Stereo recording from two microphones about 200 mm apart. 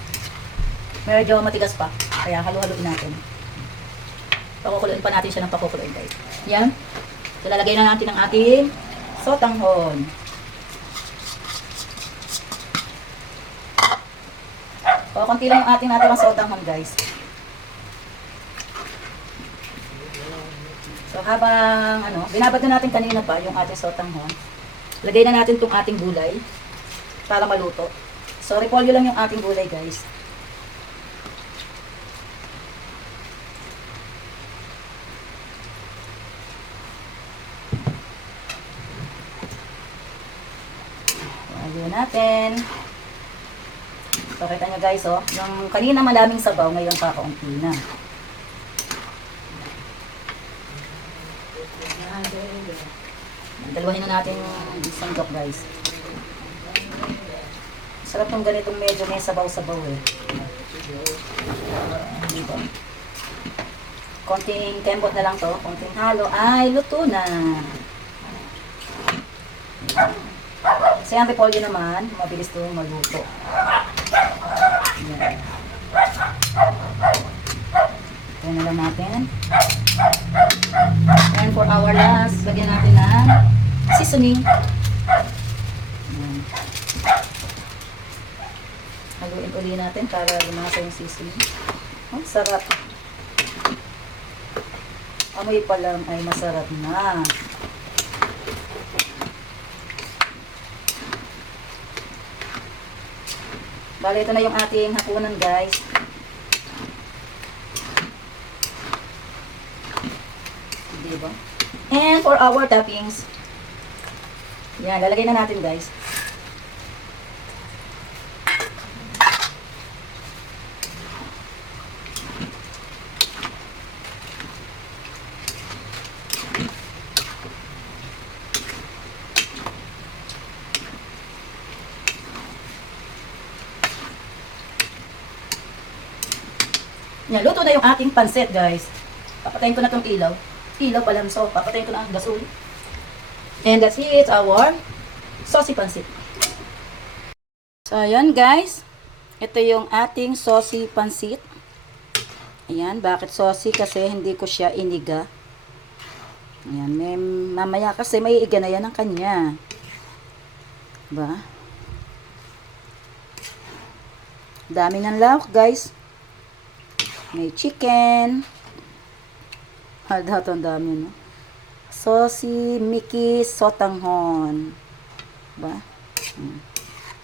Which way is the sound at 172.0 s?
10° right (ahead or behind).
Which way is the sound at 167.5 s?
15° right (ahead or behind).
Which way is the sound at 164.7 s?
15° right (ahead or behind).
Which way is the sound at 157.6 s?
20° right (ahead or behind).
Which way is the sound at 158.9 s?
15° right (ahead or behind).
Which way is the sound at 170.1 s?
15° right (ahead or behind).